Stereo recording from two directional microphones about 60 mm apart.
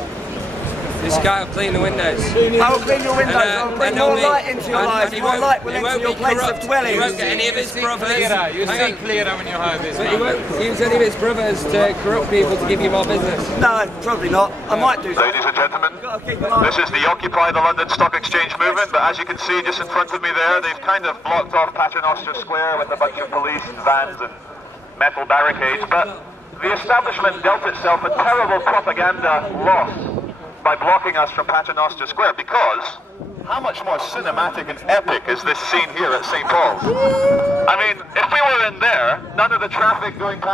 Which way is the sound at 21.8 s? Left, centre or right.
Left.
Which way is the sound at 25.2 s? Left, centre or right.
Left.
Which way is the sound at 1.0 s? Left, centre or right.
Centre.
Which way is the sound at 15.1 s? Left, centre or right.
Left.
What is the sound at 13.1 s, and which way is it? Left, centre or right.
A man's voice, centre.